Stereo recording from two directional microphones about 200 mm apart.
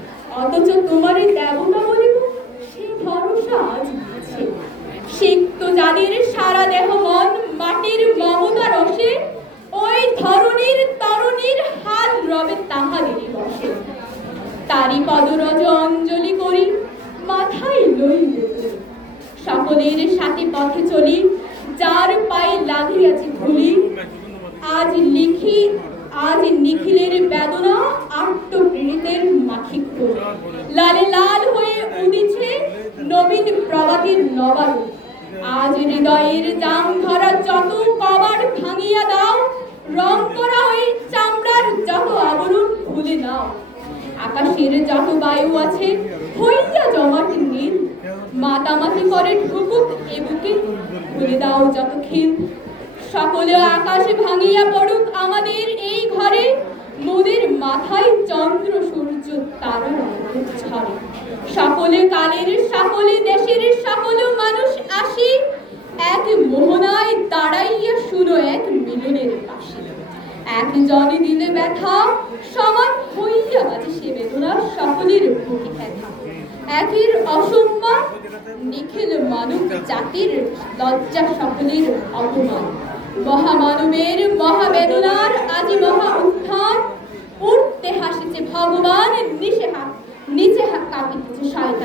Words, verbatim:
অথচ তোমারে দেবতা বলিব সে ভরসা আজ আছে। সিক্ত যাদের সারা দেহ মন মাটির মমতা রসে, ওই ধরণীর তরুণীর হাল রবে তাহাদেরই বসে। তারি পদরজ অঞ্জলি করি মাথায় লইল, সকলের সাথে পথে চলি যার পায়ে লাগিয়াছে ধুলি। আজ লিখি আজ নিখিলের বেদনা আত্মপ্রীড়িতের মাখিক করে, লালে লাল হয়ে উদিছে নবীন প্রভাতের নবারু। আজ হৃদয়ের জাম ধরা যত কবার ভাঙিয়া দাও, রং করা ওই চামড়ার যত আবরণ খুলে নাও। আকাশের যত বায়ু আছে হইয়া জমাট নীল, মাতামাতি করে ঢুকুক এ বুকে খুলে দাও যত খিল। সকলে আকাশ ভাঙিয়া পড়ুক আমাদের এই ঘরে, মোদের মাথায় চন্দ্র সূর্য তারা ছড়ে। সকলে কালের সকলে দেশের সকল মানুষ আসি, এক মোহনায় দাঁড়াইয়া শুনো এক মিলনের পাশে। এক জনে দিলে ব্যথা সমান হইয়া বাজে সে বেদনা সকলের বুকে ব্যথা। একের অসম্মান নিখিল মানব জাতির লজ্জা সকলের অপমান। মহামানবের মহাবেদনার আজি মহা উত্থান, উঠতে হাসিছে ভগবান নিচে হাত নিচে হাত কাঁপিতেছে শয়তান।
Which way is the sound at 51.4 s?
10° left (ahead or behind).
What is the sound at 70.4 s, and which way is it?
A woman's voice, centre (ahead or behind).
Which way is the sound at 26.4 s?
35° left (ahead or behind).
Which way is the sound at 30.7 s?
5° left (ahead or behind).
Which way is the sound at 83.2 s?
Centre (ahead or behind).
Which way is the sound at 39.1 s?
35° left (ahead or behind).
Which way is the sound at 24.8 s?
5° left (ahead or behind).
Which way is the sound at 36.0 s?
10° left (ahead or behind).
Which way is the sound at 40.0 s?
5° left (ahead or behind).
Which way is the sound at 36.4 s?
10° left (ahead or behind).